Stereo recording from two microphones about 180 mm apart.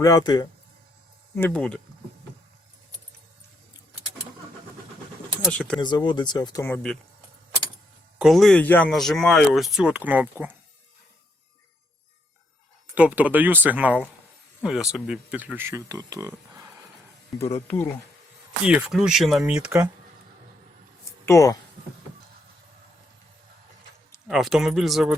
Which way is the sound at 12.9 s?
10° right (ahead or behind).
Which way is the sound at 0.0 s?
20° left (ahead or behind).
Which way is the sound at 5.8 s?
25° left (ahead or behind).